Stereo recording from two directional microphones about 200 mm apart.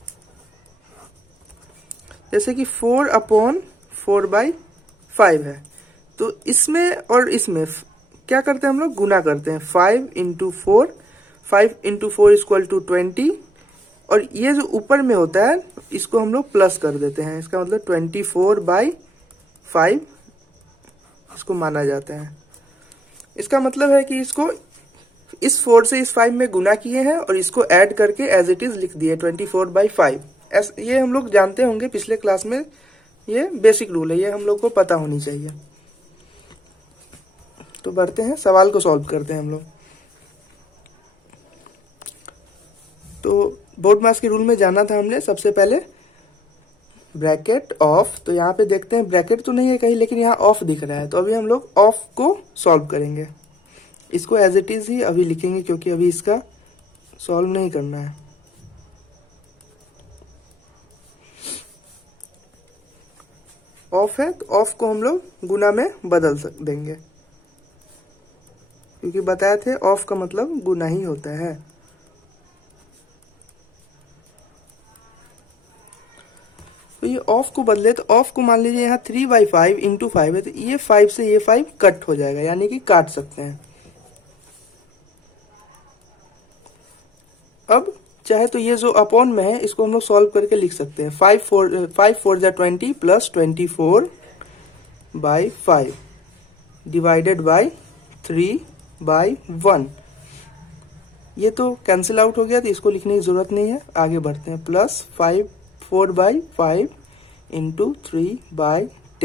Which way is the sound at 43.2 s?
45° left (ahead or behind).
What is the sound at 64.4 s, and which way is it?
Speech, 15° left (ahead or behind).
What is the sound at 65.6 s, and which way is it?
Speech, 15° left (ahead or behind).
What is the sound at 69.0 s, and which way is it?
Speech, 15° left (ahead or behind).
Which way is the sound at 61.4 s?
30° left (ahead or behind).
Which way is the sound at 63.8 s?
10° right (ahead or behind).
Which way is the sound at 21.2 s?
10° right (ahead or behind).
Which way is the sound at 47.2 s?
20° left (ahead or behind).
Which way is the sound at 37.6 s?
25° left (ahead or behind).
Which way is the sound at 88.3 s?
30° left (ahead or behind).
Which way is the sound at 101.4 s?
30° left (ahead or behind).